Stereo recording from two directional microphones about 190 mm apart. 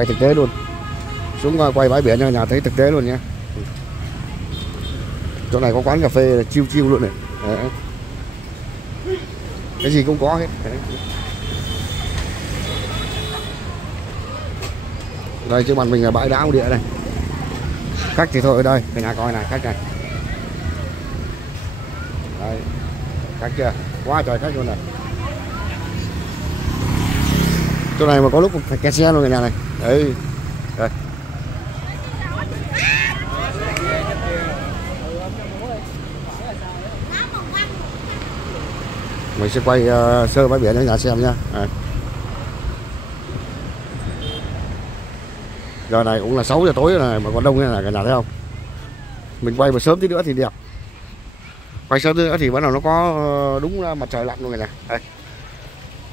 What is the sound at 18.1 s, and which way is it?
Speech, 15° right (ahead or behind).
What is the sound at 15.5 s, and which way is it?
Speech, 25° right (ahead or behind).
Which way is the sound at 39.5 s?
5° left (ahead or behind).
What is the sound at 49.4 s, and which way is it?
Speech, 10° left (ahead or behind).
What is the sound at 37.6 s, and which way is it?
Vehicle, 50° left (ahead or behind).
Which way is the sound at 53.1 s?
20° right (ahead or behind).